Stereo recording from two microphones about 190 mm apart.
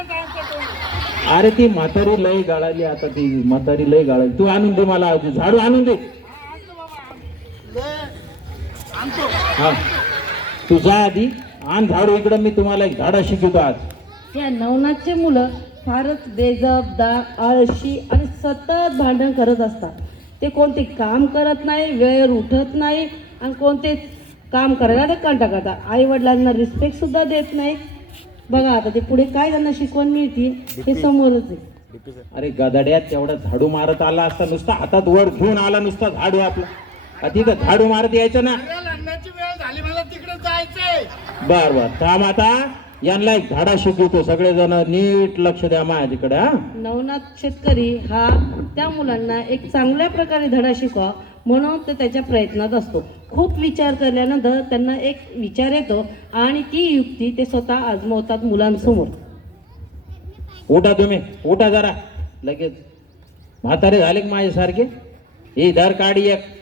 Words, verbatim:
अरे ती म्हातारी लय गाळाली आता, ती म्हातारी लय गाळाली. तू आणून दे मला झाडू, आणून दे. हा तू जा आधी आण झाडू इकडं, मी तुम्हाला एक झाडा शिकवतो आज. या नवनाथचे मुलं फारच बेजबाबदार, आळशी आणि सतत भांडण करत असतात. ते कोणते काम करत नाही, वेळेवर उठत नाही आणि कोणते काम करायला ते कंटाळा करतात. आई वडिलांना रिस्पेक्ट सुद्धा देत नाही. बघा आता ते पुढे काय त्यांना शिकवण मिळते हे समोरच आहे. अरे गदाड्यात तेवढा झाडू मारत आला असता, नुसता हातात वर घेऊन आला नुसता झाडू आपला, तिथं झाडू मारत यायचं ना. बर बर थांब आता यांना एक झाडा शिकवतो. सगळेजण नीट लक्ष द्या माझ्याकडे. हा नवनाथ शेतकरी हा त्या मुलांना एक चांगल्या प्रकारे धडा शिकवा म्हणून तो त्याच्या प्रयत्नात असतो. खूप विचार केल्यानंतर त्यांना एक विचार येतो आणि ती युक्ती ते स्वतः आजमावतात मुलांसमोर. उठा तुम्ही, उठा जरा लगेच. म्हातारे झाले माझ्यासारखे. हे धर काढी एक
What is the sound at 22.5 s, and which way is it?
A man's voice, 50° left (ahead or behind).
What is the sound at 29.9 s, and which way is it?
Speech, 55° left (ahead or behind).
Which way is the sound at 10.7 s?
35° left (ahead or behind).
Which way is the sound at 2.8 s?
55° right (ahead or behind).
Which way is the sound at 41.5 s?
50° left (ahead or behind).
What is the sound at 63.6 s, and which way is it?
A man's voice, 50° left (ahead or behind).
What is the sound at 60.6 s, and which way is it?
A man's voice, 50° left (ahead or behind).